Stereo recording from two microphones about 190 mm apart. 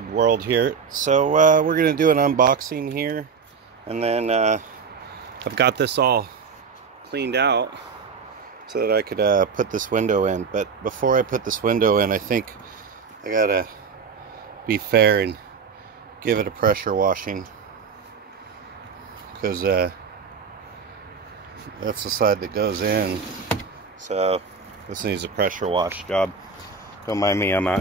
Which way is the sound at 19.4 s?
50° right (ahead or behind).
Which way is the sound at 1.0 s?
40° right (ahead or behind).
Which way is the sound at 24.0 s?
35° right (ahead or behind).